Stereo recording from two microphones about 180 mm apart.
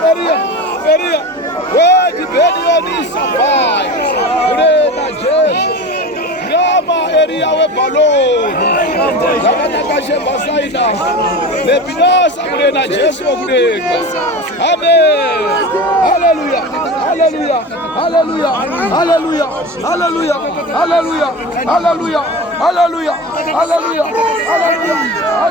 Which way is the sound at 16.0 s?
50° left (ahead or behind).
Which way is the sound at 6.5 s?
80° left.